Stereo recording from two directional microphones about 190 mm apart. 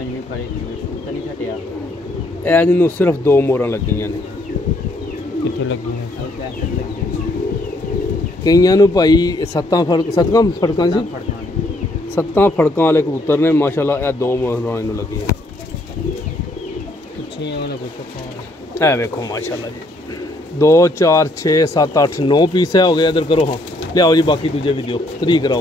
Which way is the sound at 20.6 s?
15° left (ahead or behind).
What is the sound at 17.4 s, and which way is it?
Speech, 65° left (ahead or behind).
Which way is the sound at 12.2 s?
10° left (ahead or behind).